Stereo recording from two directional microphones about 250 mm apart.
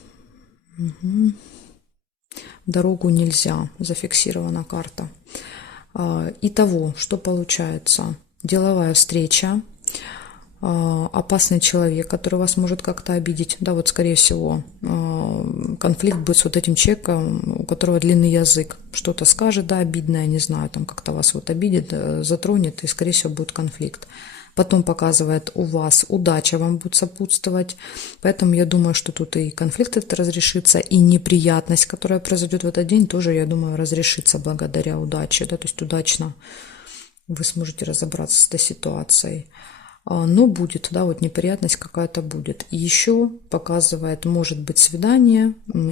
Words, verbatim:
Угу. Дорогу нельзя. Зафиксирована карта. Итого, что получается? Деловая встреча. Опасный человек, который вас может как-то обидеть. Да, вот, скорее всего, конфликт будет с вот этим человеком, у которого длинный язык. Что-то скажет, да, обидное, не знаю, там как-то вас вот обидит, затронет, и, скорее всего, будет конфликт. Потом показывает у вас, удача вам будет сопутствовать. Поэтому я думаю, что тут и конфликт это разрешится, и неприятность, которая произойдет в этот день, тоже, я думаю, разрешится благодаря удаче. Да, то есть удачно вы сможете разобраться с этой ситуацией. Но будет, да, вот неприятность какая-то будет. И еще показывает, может быть, свидание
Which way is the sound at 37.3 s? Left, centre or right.
Left.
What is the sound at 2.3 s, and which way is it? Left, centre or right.
Speech, left.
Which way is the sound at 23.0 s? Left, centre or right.
Left.